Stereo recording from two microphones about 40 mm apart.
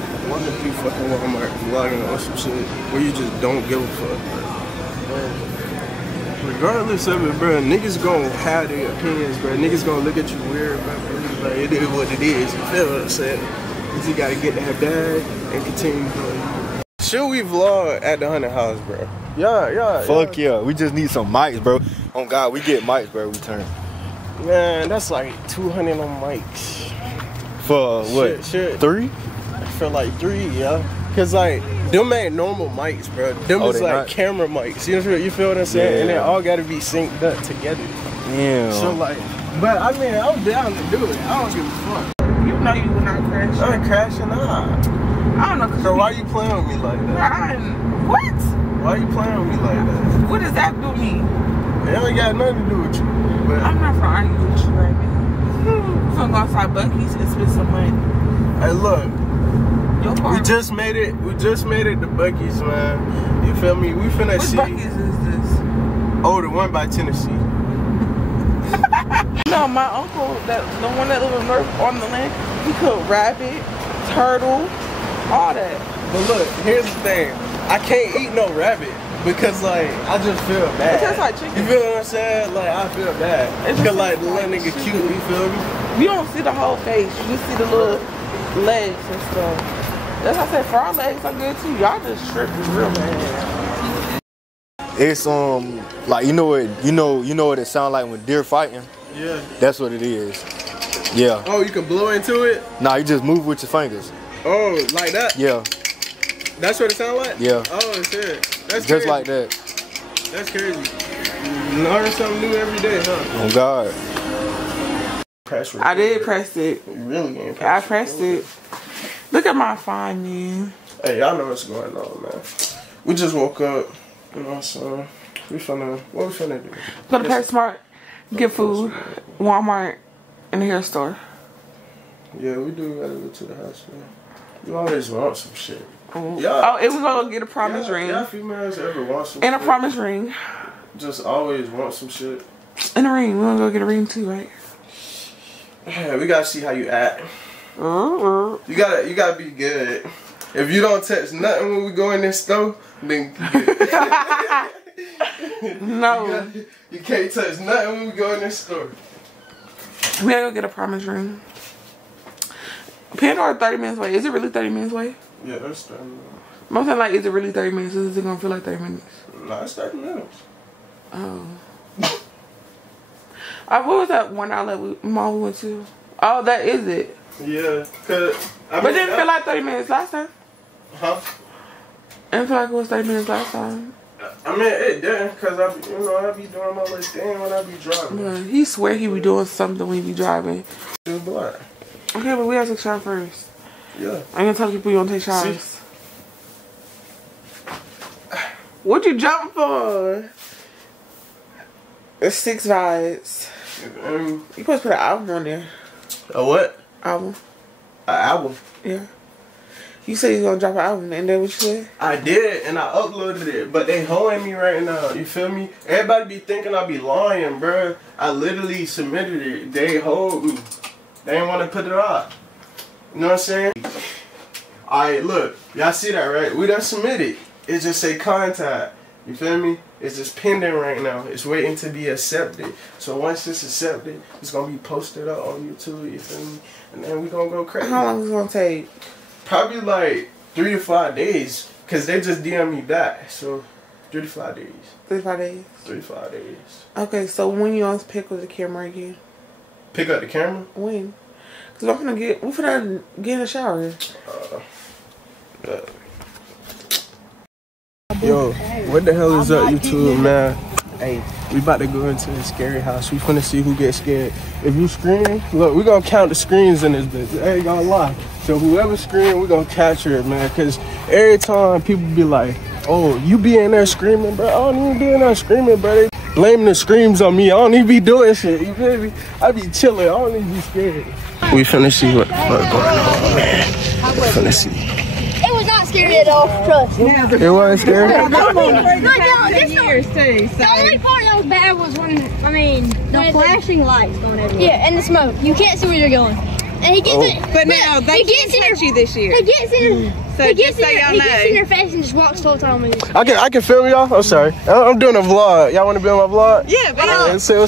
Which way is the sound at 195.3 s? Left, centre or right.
Centre.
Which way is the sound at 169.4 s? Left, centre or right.
Centre.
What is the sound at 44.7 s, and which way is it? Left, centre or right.
Vehicle, centre.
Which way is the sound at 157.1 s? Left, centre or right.
Centre.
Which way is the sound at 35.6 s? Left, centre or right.
Centre.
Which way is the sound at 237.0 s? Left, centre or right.
Centre.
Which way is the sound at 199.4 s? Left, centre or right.
Centre.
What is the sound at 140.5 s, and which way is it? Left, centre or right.
Speech, centre.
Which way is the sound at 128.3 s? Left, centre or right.
Right.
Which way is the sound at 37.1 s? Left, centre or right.
Left.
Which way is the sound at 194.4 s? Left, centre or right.
Centre.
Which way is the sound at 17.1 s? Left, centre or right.
Centre.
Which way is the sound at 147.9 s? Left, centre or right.
Centre.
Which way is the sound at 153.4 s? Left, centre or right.
Right.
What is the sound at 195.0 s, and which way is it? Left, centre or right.
Speech, centre.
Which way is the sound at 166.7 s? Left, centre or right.
Centre.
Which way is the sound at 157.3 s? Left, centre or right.
Centre.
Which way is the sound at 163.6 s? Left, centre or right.
Centre.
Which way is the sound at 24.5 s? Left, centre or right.
Centre.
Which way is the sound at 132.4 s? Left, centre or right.
Centre.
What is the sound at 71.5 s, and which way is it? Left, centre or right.
Speech, centre.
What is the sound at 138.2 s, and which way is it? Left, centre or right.
Speech, centre.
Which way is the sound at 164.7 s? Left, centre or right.
Centre.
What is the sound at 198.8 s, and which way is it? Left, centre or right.
Speech, right.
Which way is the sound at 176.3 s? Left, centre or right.
Centre.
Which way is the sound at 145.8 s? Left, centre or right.
Centre.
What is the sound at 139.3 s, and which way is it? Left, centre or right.
Speech, centre.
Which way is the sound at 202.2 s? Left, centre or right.
Centre.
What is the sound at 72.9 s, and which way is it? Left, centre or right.
Speech, centre.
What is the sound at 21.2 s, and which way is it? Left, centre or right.
Speech, centre.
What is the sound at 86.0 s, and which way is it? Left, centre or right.
Speech, centre.